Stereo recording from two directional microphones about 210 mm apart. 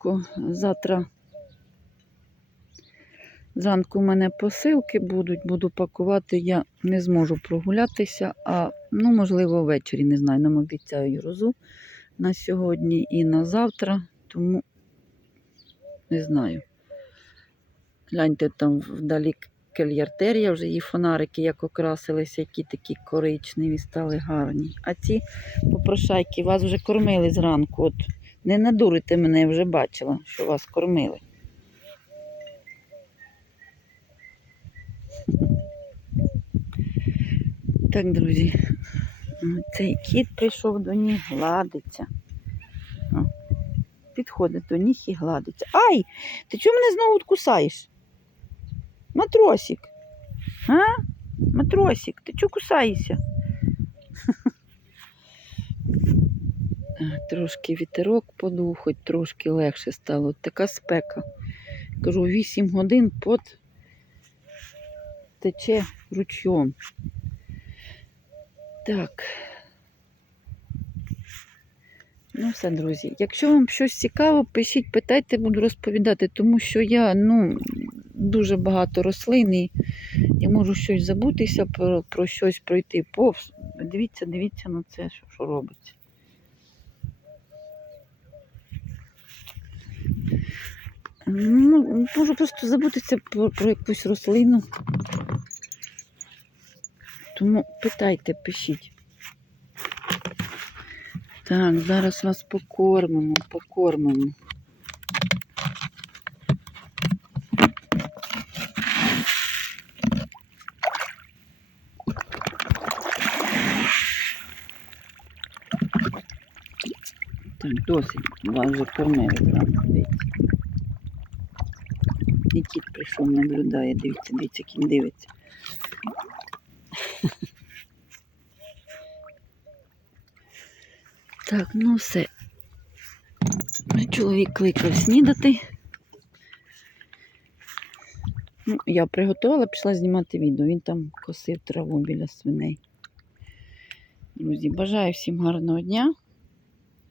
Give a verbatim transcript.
швидко. Завтра зранку у мене посилки будуть, буду пакувати. Я не зможу прогулятися, а, ну, можливо, ввечері, не знаю, нам обіцяють грозу на сьогодні і на завтра, тому не знаю. Гляньте, там вдалі кельяртерія, вже її фонарики як окрасилися, які такі коричневі стали гарні. А ці попрошайки вас вже кормили зранку. От не надурите мене, я вже бачила, що вас кормили. Так, друзі, цей кіт прийшов до них, гладиться. О, підходить до них і гладиться. Ай, ти чого мене знову кусаєш? Матросик. А? Матросик, ти чого кусаєшся? Трошки вітерок подув, хоч трошки легше стало. Така спека. Кажу, вісім годин пот тече ручьом. Так. Ну все, друзі. Якщо вам щось цікаво, пишіть, питайте, буду розповідати, тому що я, ну, дуже багато рослин і я можу щось забутися, про, про щось пройти повз. Дивіться, дивіться на це, що, що робиться. Ну, можу просто забутися про, про якусь рослину. Тому питайте, пишіть. Так, зараз вас покормимо, покормимо. Так, досить, вас вже кормили зранку, дивіться. І кіт прийшов, наблюдає, дивіться, дивіться, як він дивиться. Так, ну все. Чоловік кликав снідати. Ну, я приготувала, пішла знімати відео. Він там косив траву біля свиней. Друзі, бажаю всім гарного дня.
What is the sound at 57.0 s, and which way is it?
Speech, centre (ahead or behind).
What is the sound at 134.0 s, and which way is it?
Speech, centre (ahead or behind).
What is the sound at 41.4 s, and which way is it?
Speech, 5° left (ahead or behind).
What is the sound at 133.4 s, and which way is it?
Keys jangling, 20° right (ahead or behind).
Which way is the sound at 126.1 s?
30° left (ahead or behind).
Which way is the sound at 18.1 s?
Centre (ahead or behind).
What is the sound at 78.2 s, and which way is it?
Speech, centre (ahead or behind).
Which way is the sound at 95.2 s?
25° left (ahead or behind).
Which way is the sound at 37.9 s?
5° left (ahead or behind).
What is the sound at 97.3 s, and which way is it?
Speech, 20° left (ahead or behind).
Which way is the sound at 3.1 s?
10° left (ahead or behind).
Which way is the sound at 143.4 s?
5° left (ahead or behind).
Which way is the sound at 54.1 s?
10° left (ahead or behind).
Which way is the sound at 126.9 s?
5° left (ahead or behind).